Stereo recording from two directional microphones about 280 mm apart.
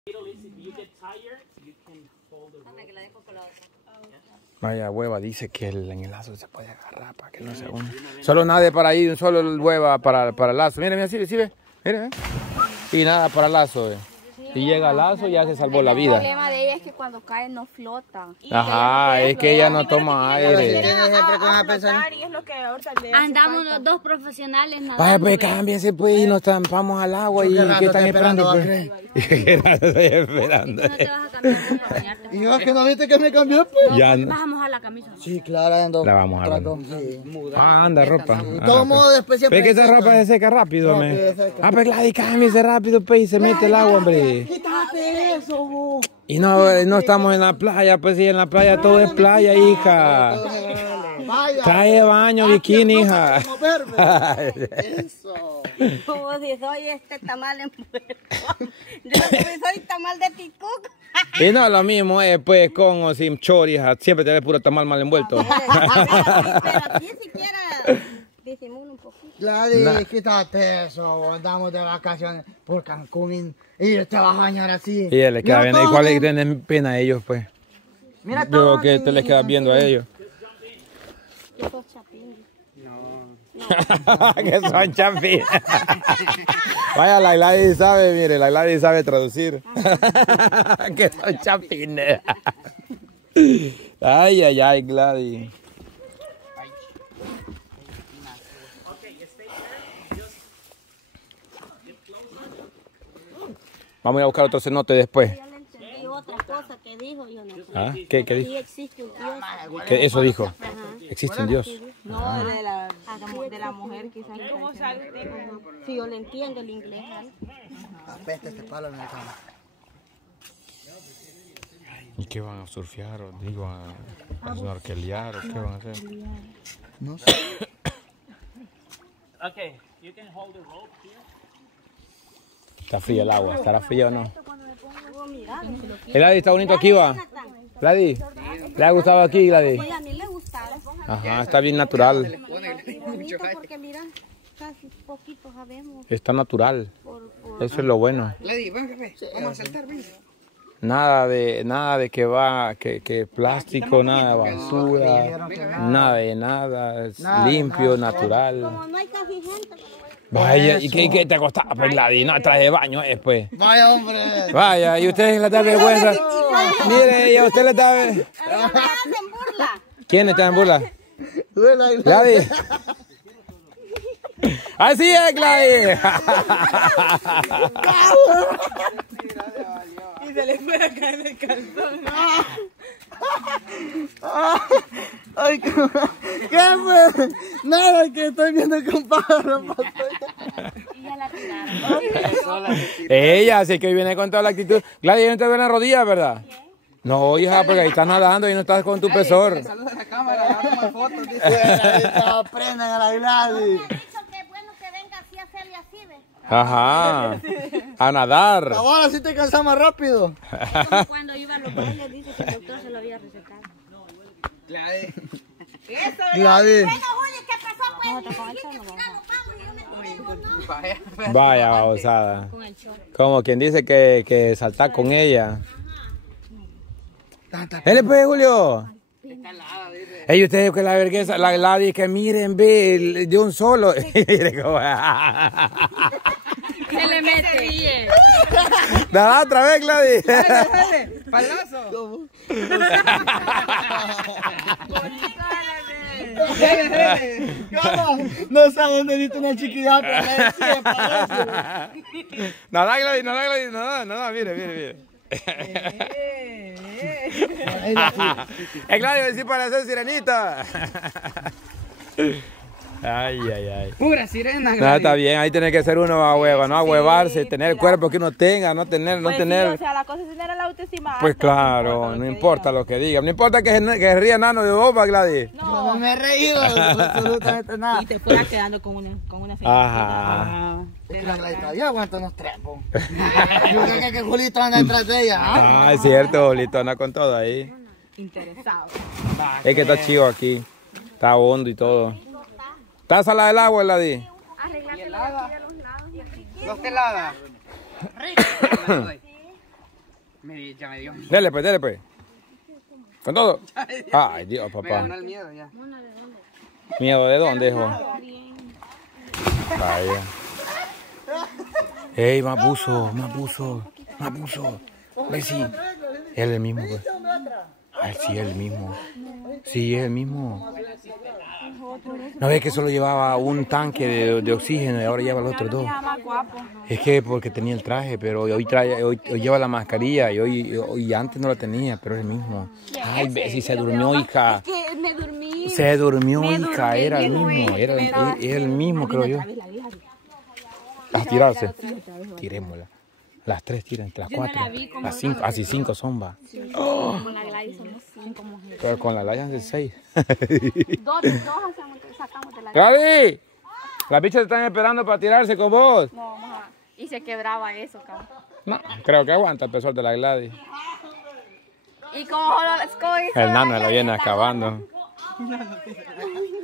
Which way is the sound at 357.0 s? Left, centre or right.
Centre.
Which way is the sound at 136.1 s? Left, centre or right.
Left.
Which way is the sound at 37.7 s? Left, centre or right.
Left.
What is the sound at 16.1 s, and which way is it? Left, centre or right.
A woman's voice, centre.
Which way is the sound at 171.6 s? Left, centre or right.
Left.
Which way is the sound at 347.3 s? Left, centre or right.
Left.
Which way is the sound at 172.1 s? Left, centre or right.
Centre.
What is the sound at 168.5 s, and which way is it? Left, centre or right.
Speech, left.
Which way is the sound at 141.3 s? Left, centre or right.
Centre.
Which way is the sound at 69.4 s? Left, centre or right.
Left.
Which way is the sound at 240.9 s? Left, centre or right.
Left.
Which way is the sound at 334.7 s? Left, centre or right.
Centre.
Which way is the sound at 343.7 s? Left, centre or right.
Centre.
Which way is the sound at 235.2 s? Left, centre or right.
Left.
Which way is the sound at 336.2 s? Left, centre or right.
Centre.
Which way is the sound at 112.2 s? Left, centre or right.
Centre.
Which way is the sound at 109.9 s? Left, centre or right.
Centre.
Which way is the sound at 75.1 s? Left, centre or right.
Centre.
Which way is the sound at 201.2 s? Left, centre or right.
Centre.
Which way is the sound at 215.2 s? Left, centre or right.
Left.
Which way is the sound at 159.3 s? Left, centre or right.
Centre.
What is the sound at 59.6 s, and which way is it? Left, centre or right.
A woman's voice, centre.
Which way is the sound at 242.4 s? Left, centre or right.
Centre.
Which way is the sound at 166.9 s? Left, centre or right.
Left.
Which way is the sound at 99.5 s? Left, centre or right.
Centre.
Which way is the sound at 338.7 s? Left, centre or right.
Centre.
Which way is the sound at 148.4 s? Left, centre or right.
Right.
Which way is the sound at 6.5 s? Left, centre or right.
Right.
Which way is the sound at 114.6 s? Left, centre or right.
Right.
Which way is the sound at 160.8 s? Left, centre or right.
Centre.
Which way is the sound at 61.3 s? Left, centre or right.
Centre.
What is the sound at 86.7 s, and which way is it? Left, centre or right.
Speech, centre.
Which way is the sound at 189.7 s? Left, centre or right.
Centre.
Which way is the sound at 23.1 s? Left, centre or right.
Right.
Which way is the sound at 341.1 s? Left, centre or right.
Centre.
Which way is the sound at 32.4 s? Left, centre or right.
Left.